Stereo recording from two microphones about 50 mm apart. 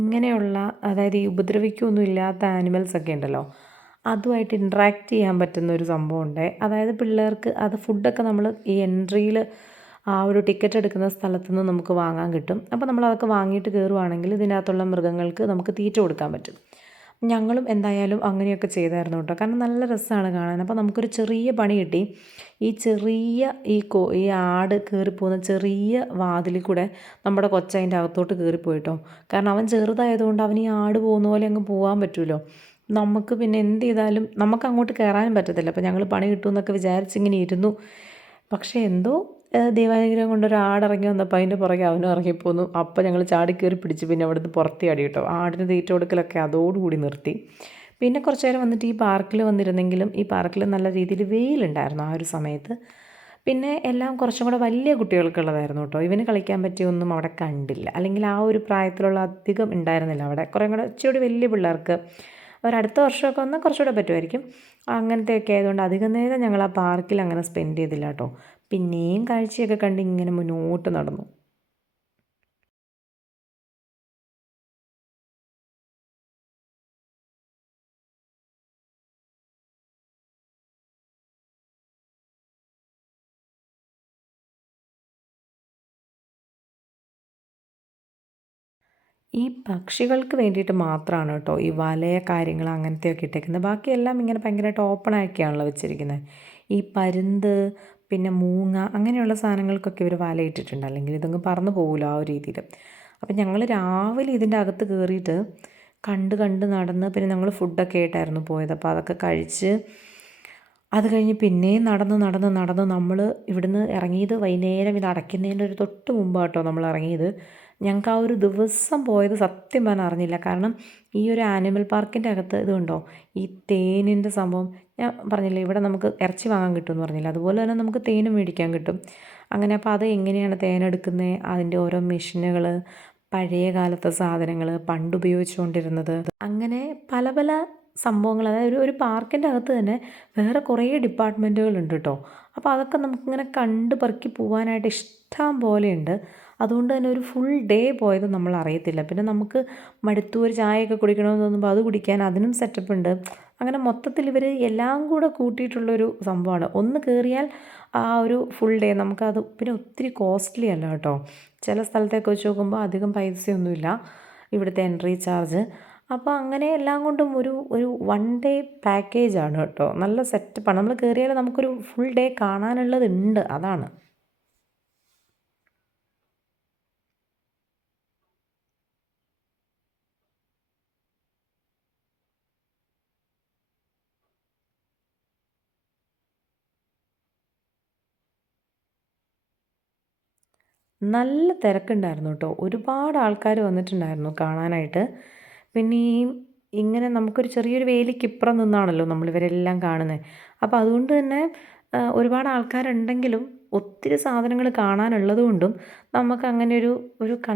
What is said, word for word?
ഇങ്ങനെയുള്ള അതായത് ഈ ഉപദ്രവിക്കൊന്നും ഇല്ലാത്ത ആനിമൽസൊക്കെ ഉണ്ടല്ലോ, അതുമായിട്ട് ഇൻട്രാക്ട് ചെയ്യാൻ പറ്റുന്ന ഒരു സംഭവമുണ്ട്. അതായത് പിള്ളേർക്ക് അത് ഫുഡൊക്കെ നമ്മൾ ഈ എൻട്രിയിൽ ആ ഒരു ടിക്കറ്റ് എടുക്കുന്ന സ്ഥലത്ത് നിന്ന് നമുക്ക് വാങ്ങാൻ കിട്ടും. അപ്പോൾ നമ്മളതൊക്കെ വാങ്ങിയിട്ട് കയറുവാണെങ്കിൽ ഇതിനകത്തുള്ള മൃഗങ്ങൾക്ക് നമുക്ക് തീറ്റ കൊടുക്കാൻ പറ്റും. ഞങ്ങളും എന്തായാലും അങ്ങനെയൊക്കെ ചെയ്തായിരുന്നു കേട്ടോ, കാരണം നല്ല രസമാണ് കാണാൻ. അപ്പോൾ നമുക്കൊരു ചെറിയ പണി കിട്ടി. ഈ ചെറിയ ഈ കോ ഈ ആട് കയറിപ്പോകുന്ന ചെറിയ വാതിലിൽ കൂടെ നമ്മുടെ കൊച്ചതിൻ്റെ അകത്തോട്ട് കയറിപ്പോയിട്ടോ. കാരണം അവൻ ചെറുതായതുകൊണ്ട് അവൻ ഈ ആട് പോകുന്ന പോലെ അങ്ങ് പോകാൻ പറ്റുമല്ലോ. നമുക്ക് പിന്നെ എന്ത് ചെയ്താലും നമുക്ക് അങ്ങോട്ട് കയറാനും പറ്റത്തില്ല. അപ്പോൾ ഞങ്ങൾ പണി കിട്ടുമെന്നൊക്കെ വിചാരിച്ചിങ്ങനെ ഇരുന്നു. പക്ഷേ എന്തോ ദൈവാനുഗ്രഹം കൊണ്ട് ഒരു ആട് ഇറങ്ങി വന്നപ്പോൾ അതിൻ്റെ പുറകെ അവനും ഇറങ്ങിപ്പോന്നു. അപ്പോൾ ഞങ്ങൾ ചാടിക്കയറി പിടിച്ച് പിന്നെ അവിടുന്ന് പുറത്തിയാടി കേട്ടോ. ആടിന് തീറ്റ കൊടുക്കലൊക്കെ അതോടുകൂടി നിർത്തി. പിന്നെ കുറച്ച് നേരം വന്നിട്ട് ഈ പാർക്കിൽ വന്നിരുന്നെങ്കിലും ഈ പാർക്കിൽ നല്ല രീതിയിൽ വെയിലുണ്ടായിരുന്നു ആ ഒരു സമയത്ത്. പിന്നെ എല്ലാം കുറച്ചും കൂടെ വലിയ കുട്ടികൾക്കുള്ളതായിരുന്നു കേട്ടോ. ഇവന് കളിക്കാൻ പറ്റിയൊന്നും അവിടെ കണ്ടില്ല, അല്ലെങ്കിൽ ആ ഒരു പ്രായത്തിലുള്ള അധികം ഉണ്ടായിരുന്നില്ല അവിടെ. കുറേ കൂടെ ഇച്ചിരി വലിയ പിള്ളേർക്ക് ഒരടുത്ത വർഷമൊക്കെ വന്നാൽ കുറച്ചുകൂടെ പറ്റുമായിരിക്കും. അങ്ങനത്തെയൊക്കെ ആയതുകൊണ്ട് അധികം നേരം ഞങ്ങൾ ആ പാർക്കിൽ അങ്ങനെ സ്പെൻഡ് ചെയ്തില്ല കേട്ടോ. പിന്നെയും കാഴ്ചയൊക്കെ കണ്ട് ഇങ്ങനെ മുന്നോട്ട് നടന്നു. ഈ പക്ഷികൾക്ക് വേണ്ടിയിട്ട് മാത്രമാണ് കേട്ടോ ഈ വലയ കാര്യങ്ങൾ അങ്ങനത്തെയൊക്കെ ഇട്ടേക്കുന്നത്. ബാക്കിയെല്ലാം ഇങ്ങനെ ഭയങ്കരമായിട്ട് ഓപ്പൺ ആക്കിയാണല്ലോ വെച്ചിരിക്കുന്നത്. ഈ പരുന്ത് പിന്നെ മൂങ്ങ അങ്ങനെയുള്ള സാധനങ്ങൾക്കൊക്കെ ഇവർ വല ഇട്ടിട്ടുണ്ട്, അല്ലെങ്കിൽ ഇതങ്ങ് പറന്നു പോകില്ല ആ ഒരു രീതിയിൽ. അപ്പം ഞങ്ങൾ രാവിലെ ഇതിൻ്റെ അകത്ത് കയറിയിട്ട് കണ്ട് കണ്ട് നടന്ന് പിന്നെ ഞങ്ങൾ ഫുഡൊക്കെ ആയിട്ടായിരുന്നു പോയത്. അപ്പോൾ അതൊക്കെ കഴിച്ച് അത് കഴിഞ്ഞ് പിന്നെയും നടന്ന് നടന്ന് നടന്ന് നമ്മൾ ഇവിടുന്ന് ഇറങ്ങിയത് വൈകുന്നേരം ഇത് അടയ്ക്കുന്നതിൻ്റെ ഒരു തൊട്ട് മുമ്പാട്ടോ നമ്മൾ ഇറങ്ങിയത്. ഞങ്ങൾക്ക് ആ ഒരു ദിവസം പോയത് സത്യം പറഞ്ഞാൽ അറിഞ്ഞില്ല. കാരണം ഈ ഒരു ആനിമൽ പാർക്കിൻ്റെ അകത്ത് ഇതുണ്ടോ ഈ തേനിൻ്റെ സംഭവം ഞാൻ പറഞ്ഞില്ലേ, ഇവിടെ നമുക്ക് ഇറച്ചി വാങ്ങാൻ കിട്ടുമെന്ന് പറഞ്ഞില്ല, അതുപോലെ തന്നെ നമുക്ക് തേനും മേടിക്കാൻ കിട്ടും. അങ്ങനെ അപ്പോൾ അത് എങ്ങനെയാണ് തേനെടുക്കുന്നത്, അതിൻ്റെ ഓരോ മെഷീനുകൾ, പഴയ കാലത്തെ സാധനങ്ങൾ, പണ്ട് ഉപയോഗിച്ചുകൊണ്ടിരുന്നത്, അങ്ങനെ പല പല സംഭവങ്ങൾ. അതായത് ഒരു പാർക്കിൻ്റെ അകത്ത് തന്നെ വേറെ കുറേ ഡിപ്പാർട്ട്മെൻറ്റുകളുണ്ട് കേട്ടോ. അപ്പോൾ അതൊക്കെ നമുക്കിങ്ങനെ കണ്ട് പെറുക്കി പോകാനായിട്ട് ഇഷ്ടം പോലെയുണ്ട്. അതുകൊണ്ട് തന്നെ ഒരു ഫുൾ ഡേ പോയത് നമ്മൾ അറിയത്തില്ല. പിന്നെ നമുക്ക് മടുത്തു ഒരു ചായയൊക്കെ കുടിക്കണമെന്ന് തോന്നുമ്പോൾ അത് കുടിക്കാൻ അതിനും സെറ്റപ്പ് ഉണ്ട്. അങ്ങനെ മൊത്തത്തിൽ ഇവർ എല്ലാം കൂടെ കൂട്ടിയിട്ടുള്ളൊരു സംഭവമാണ്. ഒന്ന് കയറിയാൽ ആ ഒരു ഫുൾ ഡേ നമുക്കത്, പിന്നെ ഒത്തിരി കോസ്റ്റ്ലി അല്ല കേട്ടോ. ചില സ്ഥലത്തേക്ക് വെച്ച് നോക്കുമ്പോൾ അധികം പൈസയൊന്നുമില്ല ഇവിടുത്തെ എൻട്രി ചാർജ്. അപ്പോൾ അങ്ങനെ എല്ലാം കൊണ്ടും ഒരു ഒരു വൺ ഡേ പാക്കേജാണ് കേട്ടോ. നല്ല സെറ്റപ്പാണ്. നമ്മൾ കയറിയാൽ നമുക്കൊരു ഫുൾ ഡേ കാണാനുള്ളതുണ്ട്, അതാണ്. നല്ല തിരക്കുണ്ടായിരുന്നു കേട്ടോ. ഒരുപാട് ആൾക്കാർ വന്നിട്ടുണ്ടായിരുന്നു കാണാനായിട്ട്. പിന്നെ ഈ ഇങ്ങനെ നമുക്കൊരു ചെറിയൊരു വേലിക്കിപ്പുറം നിന്നാണല്ലോ നമ്മളിവരെല്ലാം കാണുന്നത്. അപ്പോൾ അതുകൊണ്ട് തന്നെ ഒരുപാട് ആൾക്കാരുണ്ടെങ്കിലും ഒത്തിരി സാധനങ്ങൾ കാണാനുള്ളത് കൊണ്ടും നമുക്ക് അങ്ങനെ ഒരു ഒരു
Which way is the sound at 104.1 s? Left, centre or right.
Right.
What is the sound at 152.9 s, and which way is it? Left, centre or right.
A woman's voice, right.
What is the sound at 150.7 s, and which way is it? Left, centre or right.
A woman's voice, right.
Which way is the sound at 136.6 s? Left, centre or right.
Right.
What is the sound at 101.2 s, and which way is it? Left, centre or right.
A woman's voice, right.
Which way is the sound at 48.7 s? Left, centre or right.
Right.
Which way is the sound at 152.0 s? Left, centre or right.
Right.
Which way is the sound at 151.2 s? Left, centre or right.
Right.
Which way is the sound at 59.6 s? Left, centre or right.
Centre.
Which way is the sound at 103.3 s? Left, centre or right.
Right.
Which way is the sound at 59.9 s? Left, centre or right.
Right.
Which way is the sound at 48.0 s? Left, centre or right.
Centre.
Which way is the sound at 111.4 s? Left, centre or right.
Right.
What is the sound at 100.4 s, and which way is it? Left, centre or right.
A woman's voice, right.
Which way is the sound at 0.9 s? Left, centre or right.
Right.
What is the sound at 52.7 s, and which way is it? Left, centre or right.
Speech, centre.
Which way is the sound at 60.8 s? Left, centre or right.
Right.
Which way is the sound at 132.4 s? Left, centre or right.
Right.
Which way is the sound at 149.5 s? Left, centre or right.
Right.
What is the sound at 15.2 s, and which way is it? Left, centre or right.
A woman's voice, centre.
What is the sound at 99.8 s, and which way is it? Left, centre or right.
A woman's voice, right.